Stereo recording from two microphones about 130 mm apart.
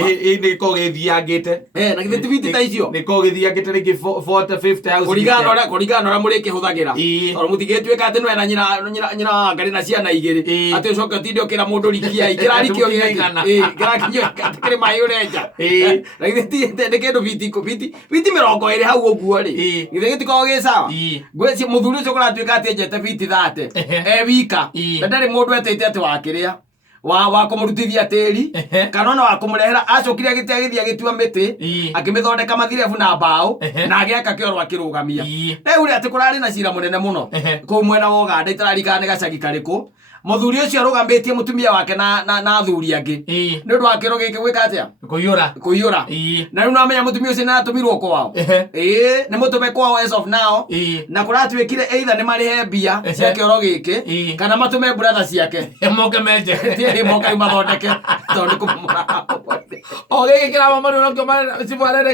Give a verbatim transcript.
ĩ nĩ ko gĩthiangĩte eh na gĩthibiti ta icio nĩ ko gĩthiangĩte rĩngĩ forty fifty house kũringana na kũringana na mũrĩ kĩhũthagĩra tondũ mũtigĩtuĩka atĩ no ena nyina nyina ngari na ciana igĩrĩ atĩ ũcoke ũtinde ũkĩra mũndũ rikia ikĩrarikio gĩigana eh kĩrakio katikĩrĩ maĩ ũrenja eh na gĩthibiti nĩ kĩndũ biti biti biti mĩrongo ĩrĩ hau ũguo rĩ gĩthibiti ko gĩ sawa ngwĩci mũthuri ũcio kũratuĩka atĩ enjete biti thate e wika na ndarĩ mũndũ etete atĩ wakĩrĩa wa wa kumurutithia tĩri kana no akumurehera acokire agĩtia gĩthia gĩtua mĩtĩ akĩmĩthondeka mathirebu na mbao na agĩaka kĩoro akĩrũgamia rĩu rĩ atĩ kũrarĩ na cira mũnene mũno kũ mwena wa Uganda itararikana nĩ gacagi karĩkũ muthuri ũcio arũgamĩtie mutumia wake na na na athuri angĩ nĩ ũndũ wa kĩro gĩkĩ gwĩka atĩa kũiyũra kũiyũra na rĩu namenya mutumia ũcio nĩ atũmirwo kwao ĩĩ nĩ mũtũme kwao as of now na kũratuĩkire either nĩ marĩhe mbia cia kĩoro gĩkĩ kana matũme brother ciake moke menje tie moke mathondeke tondũ kũmũra o gĩkĩ kĩrama marĩ no kĩo marĩ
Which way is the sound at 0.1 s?
30° left (ahead or behind).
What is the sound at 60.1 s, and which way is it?
A man's voice, 30° left (ahead or behind).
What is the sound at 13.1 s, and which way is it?
Speech, 25° left (ahead or behind).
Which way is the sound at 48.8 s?
25° right (ahead or behind).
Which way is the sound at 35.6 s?
25° right (ahead or behind).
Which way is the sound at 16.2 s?
5° right (ahead or behind).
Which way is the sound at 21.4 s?
15° right (ahead or behind).